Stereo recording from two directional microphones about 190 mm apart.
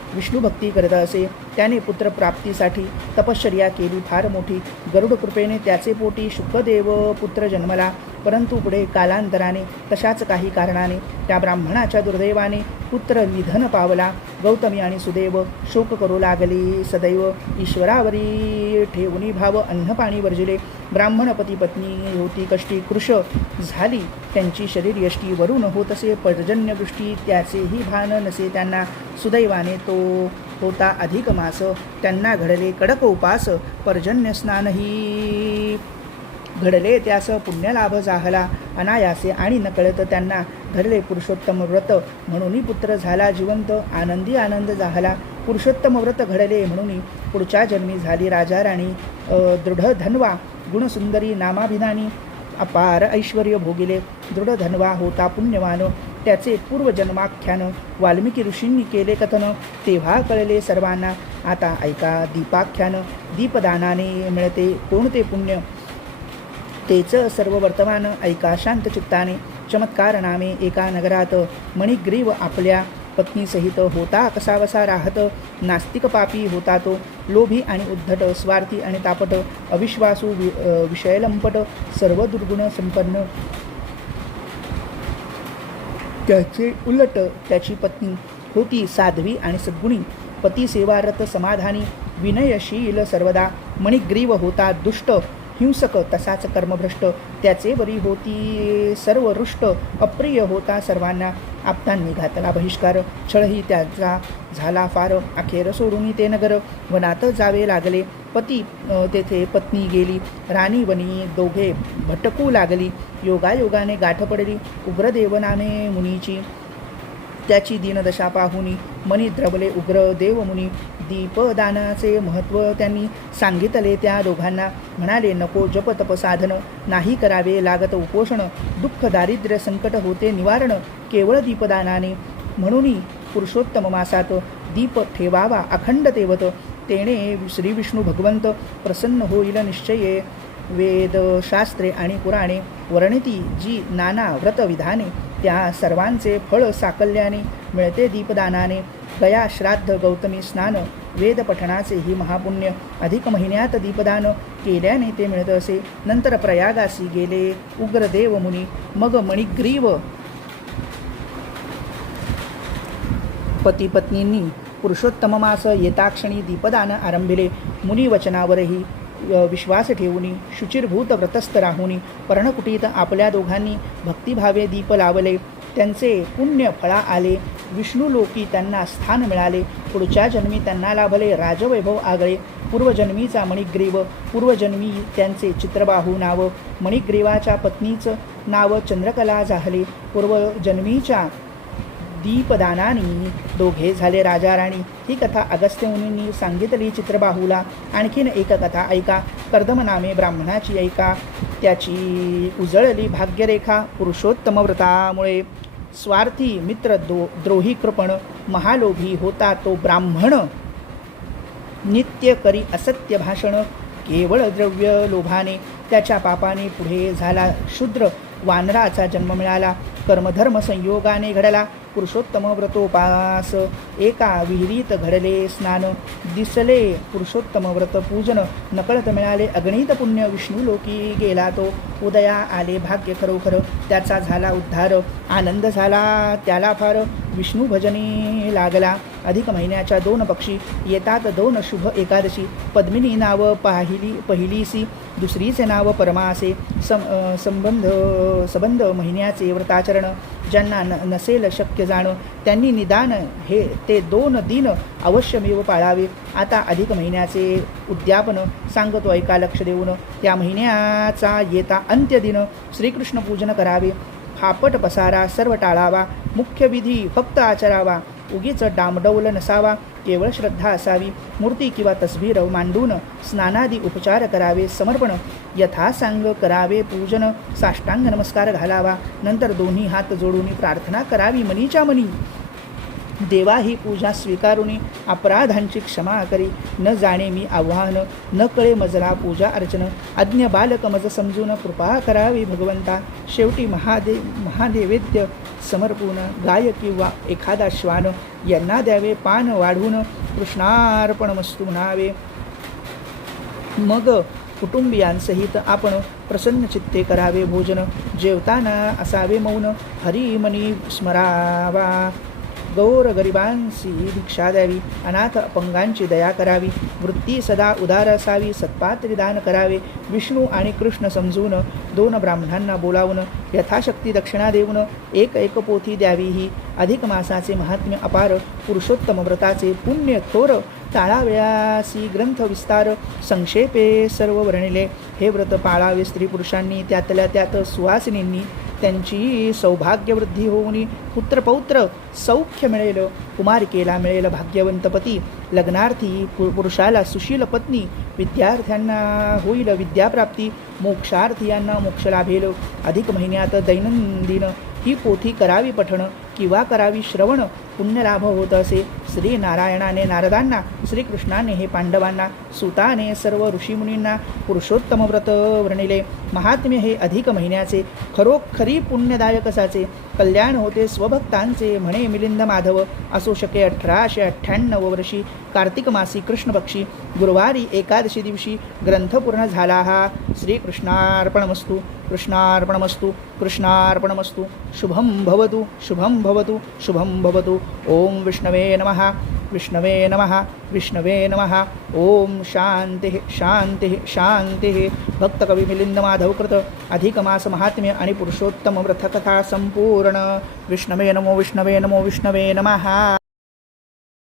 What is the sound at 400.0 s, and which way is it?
Speech, 40° left (ahead or behind).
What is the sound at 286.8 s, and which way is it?
Speech, 50° left (ahead or behind).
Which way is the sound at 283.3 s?
45° left (ahead or behind).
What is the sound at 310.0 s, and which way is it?
Speech, 50° left (ahead or behind).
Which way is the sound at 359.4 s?
55° left (ahead or behind).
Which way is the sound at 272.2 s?
55° left (ahead or behind).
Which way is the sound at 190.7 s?
40° left (ahead or behind).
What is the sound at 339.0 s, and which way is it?
Speech, 50° left (ahead or behind).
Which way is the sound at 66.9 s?
45° left (ahead or behind).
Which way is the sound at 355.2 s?
50° left (ahead or behind).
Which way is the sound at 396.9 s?
50° left (ahead or behind).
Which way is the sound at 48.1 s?
50° left (ahead or behind).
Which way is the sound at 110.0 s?
50° left (ahead or behind).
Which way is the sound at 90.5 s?
45° left (ahead or behind).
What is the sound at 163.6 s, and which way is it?
A woman's voice, 45° left (ahead or behind).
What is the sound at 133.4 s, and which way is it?
A woman's voice, 45° left (ahead or behind).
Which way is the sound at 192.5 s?
45° left (ahead or behind).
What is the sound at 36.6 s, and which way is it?
Speech, 45° left (ahead or behind).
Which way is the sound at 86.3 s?
45° left (ahead or behind).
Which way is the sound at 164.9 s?
35° left (ahead or behind).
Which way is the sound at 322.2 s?
50° left (ahead or behind).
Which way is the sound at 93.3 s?
45° left (ahead or behind).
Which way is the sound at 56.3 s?
45° left (ahead or behind).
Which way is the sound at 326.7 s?
50° left (ahead or behind).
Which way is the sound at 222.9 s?
45° left (ahead or behind).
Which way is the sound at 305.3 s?
55° left (ahead or behind).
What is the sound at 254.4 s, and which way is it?
A woman's voice, 50° left (ahead or behind).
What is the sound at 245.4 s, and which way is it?
A woman's voice, 50° left (ahead or behind).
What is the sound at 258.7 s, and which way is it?
A woman's voice, 50° left (ahead or behind).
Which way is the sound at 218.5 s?
50° left (ahead or behind).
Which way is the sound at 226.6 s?
50° left (ahead or behind).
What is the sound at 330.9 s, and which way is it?
Speech, 50° left (ahead or behind).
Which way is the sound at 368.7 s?
55° left (ahead or behind).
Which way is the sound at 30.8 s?
55° left (ahead or behind).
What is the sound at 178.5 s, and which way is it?
Speech, 45° left (ahead or behind).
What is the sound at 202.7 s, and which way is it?
A woman's voice, 50° left (ahead or behind).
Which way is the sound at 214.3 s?
45° left (ahead or behind).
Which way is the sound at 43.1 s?
50° left (ahead or behind).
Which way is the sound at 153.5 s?
50° left (ahead or behind).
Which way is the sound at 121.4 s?
50° left (ahead or behind).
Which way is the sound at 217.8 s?
35° left (ahead or behind).